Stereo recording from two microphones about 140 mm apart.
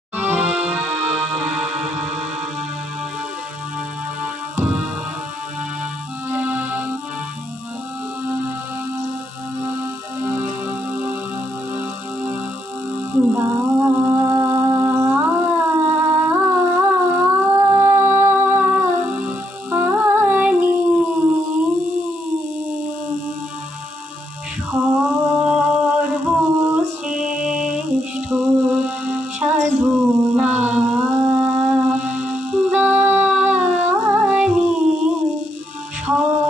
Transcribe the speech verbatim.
সর্বশ্রেষ্ঠ সাধনা দানি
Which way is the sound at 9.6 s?
20° right (ahead or behind).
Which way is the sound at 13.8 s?
20° right (ahead or behind).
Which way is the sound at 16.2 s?
20° right (ahead or behind).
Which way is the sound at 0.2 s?
15° right (ahead or behind).